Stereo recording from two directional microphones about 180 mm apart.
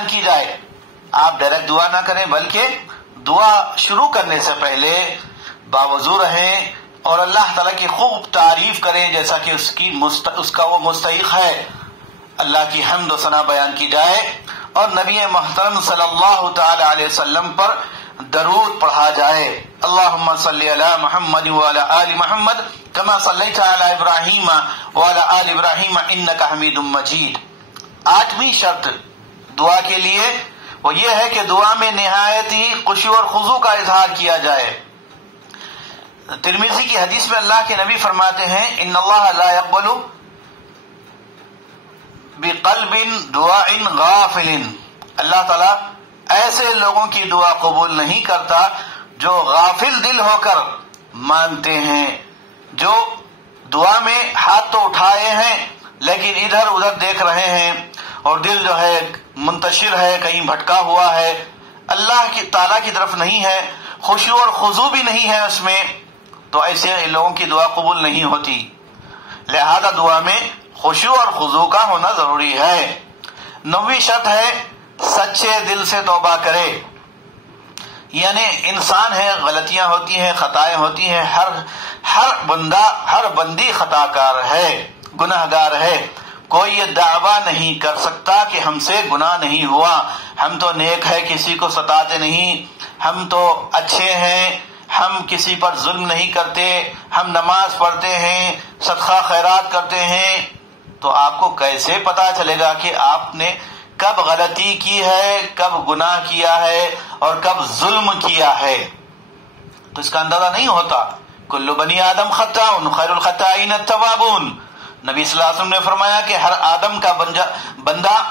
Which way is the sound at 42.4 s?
15° right (ahead or behind).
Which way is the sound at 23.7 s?
20° right (ahead or behind).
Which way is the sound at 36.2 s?
15° right (ahead or behind).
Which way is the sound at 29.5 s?
15° right (ahead or behind).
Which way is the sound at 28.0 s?
15° right (ahead or behind).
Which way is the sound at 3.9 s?
20° right (ahead or behind).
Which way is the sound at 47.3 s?
20° right (ahead or behind).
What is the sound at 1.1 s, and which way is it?
A man's voice, 20° right (ahead or behind).